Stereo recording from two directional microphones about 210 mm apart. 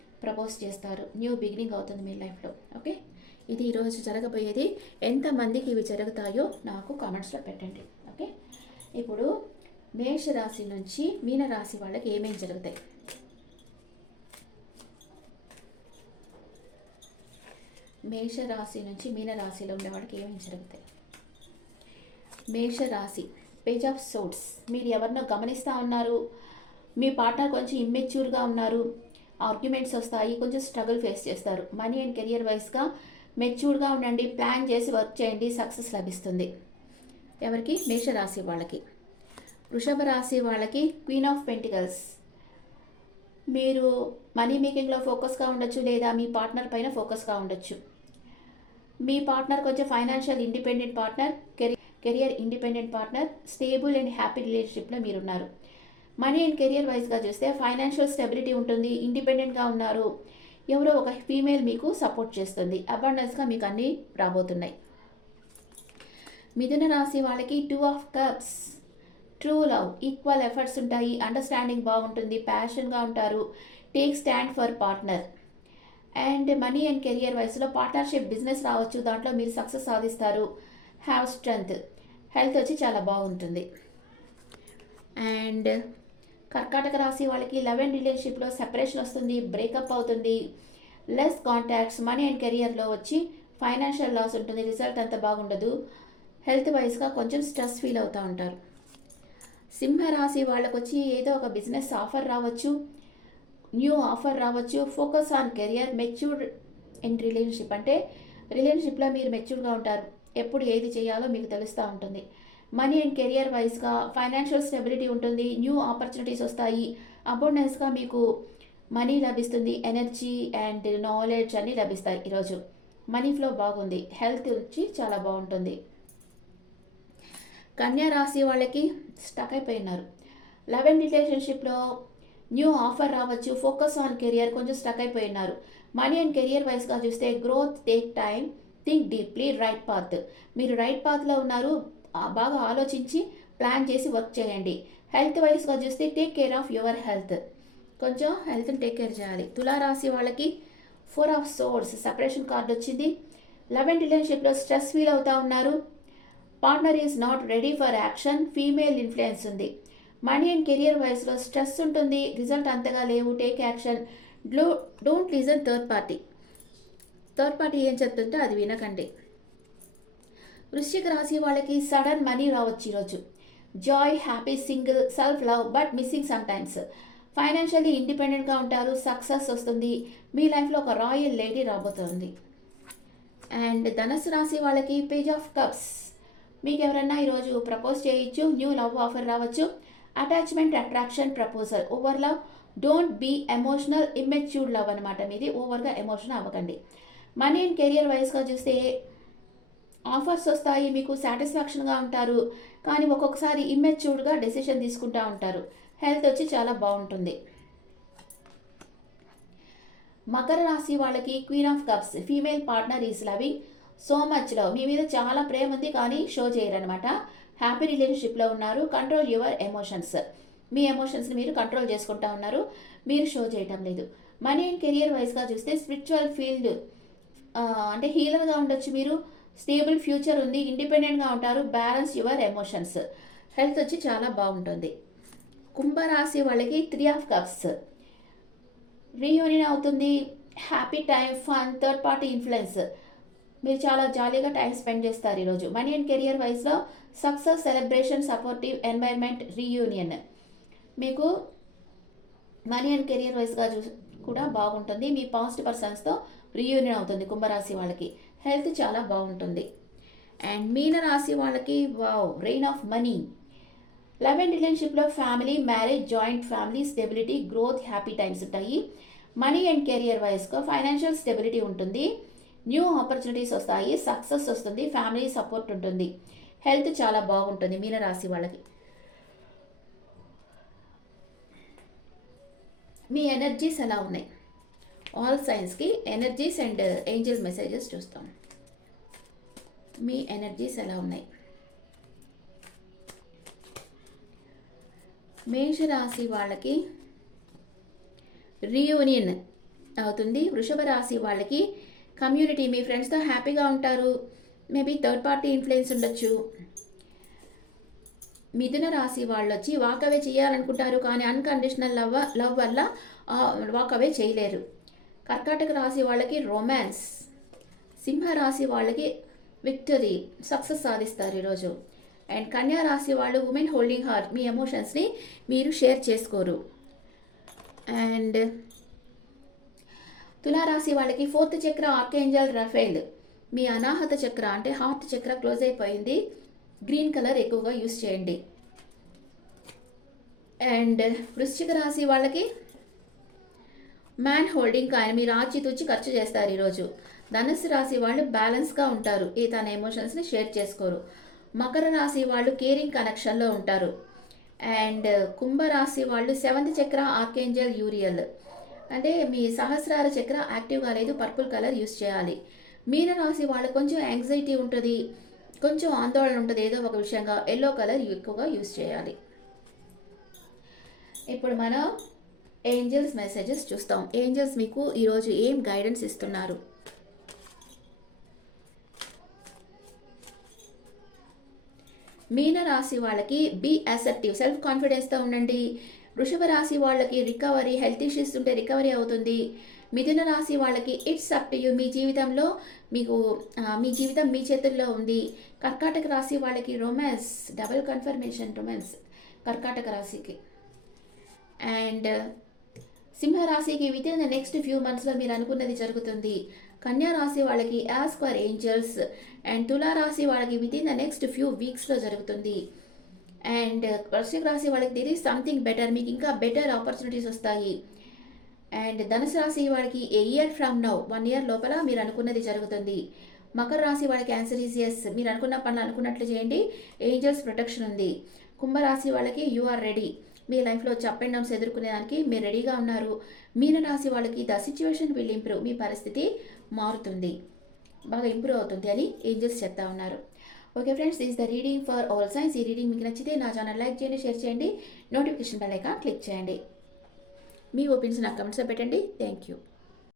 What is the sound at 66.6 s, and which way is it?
A woman's voice, 40° left (ahead or behind).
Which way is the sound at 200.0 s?
35° left (ahead or behind).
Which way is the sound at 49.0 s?
35° left (ahead or behind).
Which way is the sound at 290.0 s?
50° left (ahead or behind).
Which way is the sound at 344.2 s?
50° left (ahead or behind).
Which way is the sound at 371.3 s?
45° left (ahead or behind).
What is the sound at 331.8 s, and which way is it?
A woman's voice, 45° left (ahead or behind).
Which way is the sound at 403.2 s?
40° left (ahead or behind).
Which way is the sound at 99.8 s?
45° left (ahead or behind).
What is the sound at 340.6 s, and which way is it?
A woman's voice, 45° left (ahead or behind).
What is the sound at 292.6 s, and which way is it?
Music, 35° left (ahead or behind).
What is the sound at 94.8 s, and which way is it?
A woman's voice, 35° left (ahead or behind).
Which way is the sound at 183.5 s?
50° left (ahead or behind).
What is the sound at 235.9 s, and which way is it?
A woman's voice, 45° left (ahead or behind).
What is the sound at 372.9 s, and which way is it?
A woman's voice, 45° left (ahead or behind).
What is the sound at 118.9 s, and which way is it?
A woman's voice, 35° left (ahead or behind).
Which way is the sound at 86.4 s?
40° left (ahead or behind).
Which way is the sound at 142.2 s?
35° left (ahead or behind).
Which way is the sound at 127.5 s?
45° left (ahead or behind).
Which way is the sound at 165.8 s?
45° left (ahead or behind).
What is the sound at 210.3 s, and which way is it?
A woman's voice, 35° left (ahead or behind).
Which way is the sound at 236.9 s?
35° left (ahead or behind).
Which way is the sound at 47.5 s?
35° left (ahead or behind).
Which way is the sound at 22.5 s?
45° left (ahead or behind).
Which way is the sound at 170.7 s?
45° left (ahead or behind).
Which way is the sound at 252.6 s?
35° left (ahead or behind).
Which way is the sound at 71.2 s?
35° left (ahead or behind).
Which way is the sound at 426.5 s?
50° left (ahead or behind).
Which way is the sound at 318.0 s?
45° left (ahead or behind).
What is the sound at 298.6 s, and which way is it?
A woman's voice, 45° left (ahead or behind).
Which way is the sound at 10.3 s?
45° left (ahead or behind).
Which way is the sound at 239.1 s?
35° left (ahead or behind).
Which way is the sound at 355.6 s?
50° left (ahead or behind).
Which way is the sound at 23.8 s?
40° left (ahead or behind).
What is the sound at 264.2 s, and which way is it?
A woman's voice, 35° left (ahead or behind).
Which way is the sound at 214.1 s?
35° left (ahead or behind).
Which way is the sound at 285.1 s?
45° left (ahead or behind).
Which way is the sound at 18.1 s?
40° left (ahead or behind).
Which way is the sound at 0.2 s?
40° left (ahead or behind).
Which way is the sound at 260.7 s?
50° left (ahead or behind).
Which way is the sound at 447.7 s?
50° left (ahead or behind).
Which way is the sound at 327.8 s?
55° left (ahead or behind).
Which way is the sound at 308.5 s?
45° left (ahead or behind).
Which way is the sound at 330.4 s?
40° left (ahead or behind).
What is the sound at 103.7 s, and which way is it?
A woman's voice, 35° left (ahead or behind).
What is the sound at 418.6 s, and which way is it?
A woman's voice, 45° left (ahead or behind).